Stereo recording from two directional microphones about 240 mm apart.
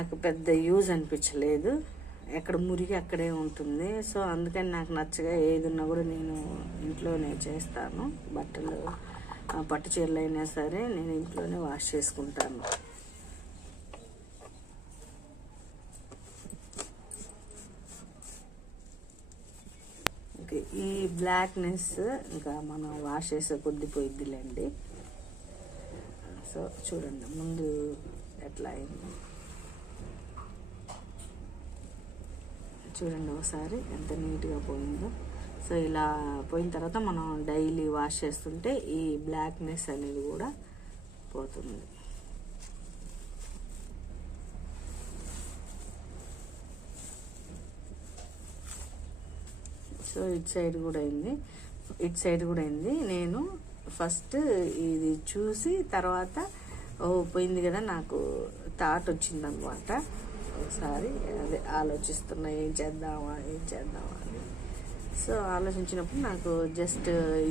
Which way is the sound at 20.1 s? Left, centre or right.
Centre.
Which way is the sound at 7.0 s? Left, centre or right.
Centre.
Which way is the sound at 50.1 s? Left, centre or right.
Centre.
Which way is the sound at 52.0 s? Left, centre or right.
Centre.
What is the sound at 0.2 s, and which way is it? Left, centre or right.
Speech, centre.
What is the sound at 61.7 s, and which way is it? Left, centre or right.
A woman's voice, centre.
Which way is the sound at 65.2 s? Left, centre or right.
Centre.